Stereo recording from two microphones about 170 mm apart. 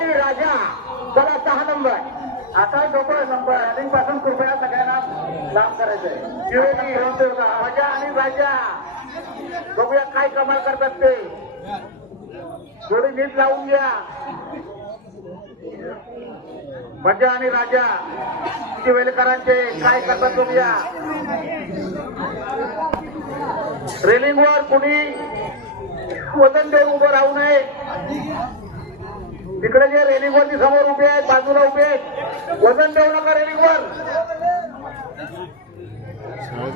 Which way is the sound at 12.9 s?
70° right (ahead or behind).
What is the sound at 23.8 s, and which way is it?
A man's voice, 75° right (ahead or behind).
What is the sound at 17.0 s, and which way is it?
A man's voice, 70° right (ahead or behind).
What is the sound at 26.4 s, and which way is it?
A man's voice, 75° right (ahead or behind).